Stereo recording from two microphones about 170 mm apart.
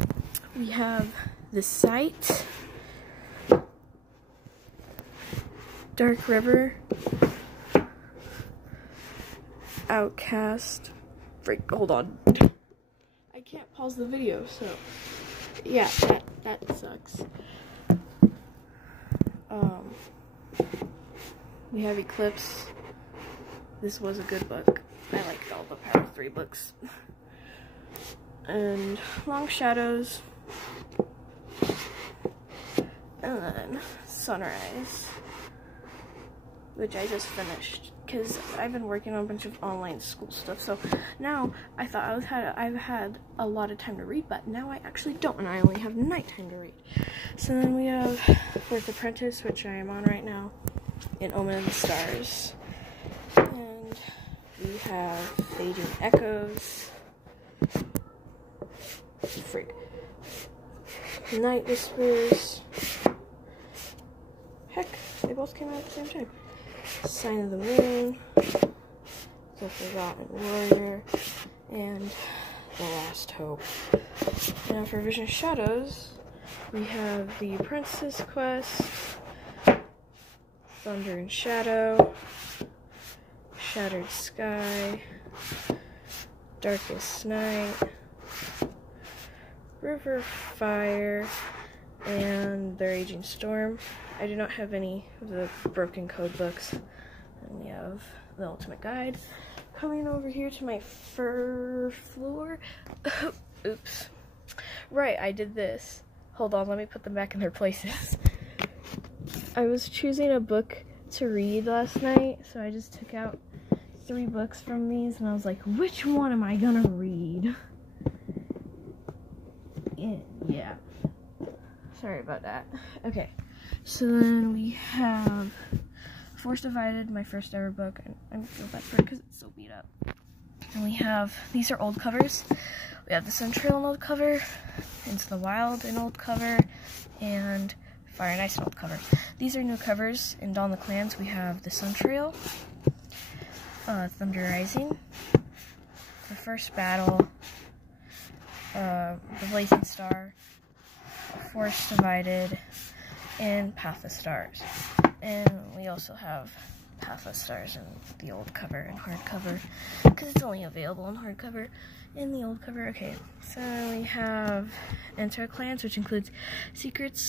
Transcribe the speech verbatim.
we have the site, Dark River, Outcast, freak, hold on, I can't pause the video, so, yeah, that, that sucks. Um, we have Eclipse. This was a good book. I liked all the Power three books. And Long Shadows. And then Sunrise, which I just finished because I've been working on a bunch of online school stuff. So now I thought I was had I've had a lot of time to read, but now I actually don't, and I only have nighttime to read. So then we have Fourth Apprentice, which I am on right now, in Omen of the Stars, and we have Fading Echoes, freak, Night Whispers. Heck, they both came out at the same time. Sign of the Moon, The Forgotten Warrior, and The Last Hope. Now for Vision Shadows, we have The Princess Quest, Thunder and Shadow, Shattered Sky, Darkest Night, River Fire, and The Raging Storm. I do not have any of the Broken Code books. And we have The Ultimate Guide. Coming over here to my fur floor. Oops. Right, I did this. Hold on, let me put them back in their places. I was choosing a book to read last night, so I just took out three books from these, and I was like, which one am I gonna read? Yeah. Sorry about that. Okay. So then we have Force Divided, my first ever book. I feel bad for it because it's so beat up. And we have, these are old covers. We have the Sun Trail in old cover, Into the Wild in old cover, and Fire and Ice in old cover. These are new covers. In Dawn of the Clans, we have the Sun Trail, uh, Thunder Rising, The First Battle, uh, The Blazing Star, Force Divided, and Path of Stars. And we also have Path of Stars in the old cover and hardcover, because it's only available in hardcover and the old cover. Okay, so we have Enter Clans, which includes Secrets,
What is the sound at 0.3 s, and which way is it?
A woman's voice, 25° right (ahead or behind).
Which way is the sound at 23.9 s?
20° right (ahead or behind).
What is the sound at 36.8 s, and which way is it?
A woman's voice, 15° right (ahead or behind).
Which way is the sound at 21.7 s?
25° right (ahead or behind).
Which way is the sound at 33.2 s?
15° right (ahead or behind).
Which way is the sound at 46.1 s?
20° left (ahead or behind).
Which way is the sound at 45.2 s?
Centre (ahead or behind).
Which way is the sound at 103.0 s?
Centre (ahead or behind).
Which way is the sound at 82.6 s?
45° left (ahead or behind).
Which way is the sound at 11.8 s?
30° right (ahead or behind).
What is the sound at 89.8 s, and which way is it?
Speech, 5° right (ahead or behind).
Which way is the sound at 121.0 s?
20° left (ahead or behind).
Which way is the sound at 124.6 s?
15° left (ahead or behind).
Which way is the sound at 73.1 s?
20° left (ahead or behind).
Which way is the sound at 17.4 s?
40° right (ahead or behind).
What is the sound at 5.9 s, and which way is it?
Speech, 20° right (ahead or behind).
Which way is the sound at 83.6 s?
Centre (ahead or behind).